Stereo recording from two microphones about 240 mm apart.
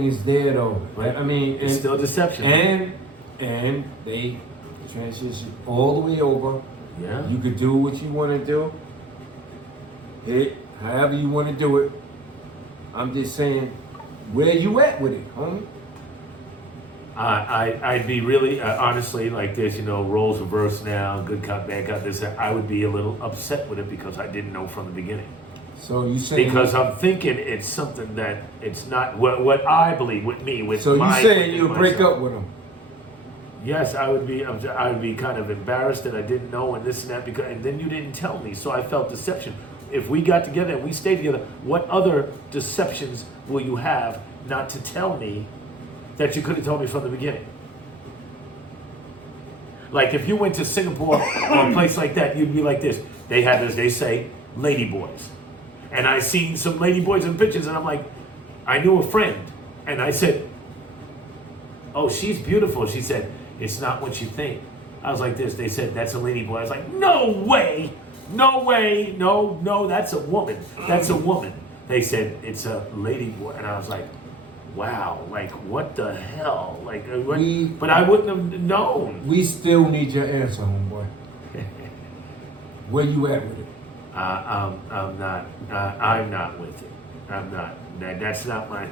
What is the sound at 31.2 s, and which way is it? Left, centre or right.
Speech, centre.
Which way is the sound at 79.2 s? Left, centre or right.
Centre.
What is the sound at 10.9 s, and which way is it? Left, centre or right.
Speech, centre.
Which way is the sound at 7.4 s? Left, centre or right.
Centre.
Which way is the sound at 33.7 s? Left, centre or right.
Centre.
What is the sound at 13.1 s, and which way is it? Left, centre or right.
A man's voice, centre.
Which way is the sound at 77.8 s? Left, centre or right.
Centre.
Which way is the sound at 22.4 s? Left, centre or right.
Centre.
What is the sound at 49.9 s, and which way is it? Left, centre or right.
Speech, centre.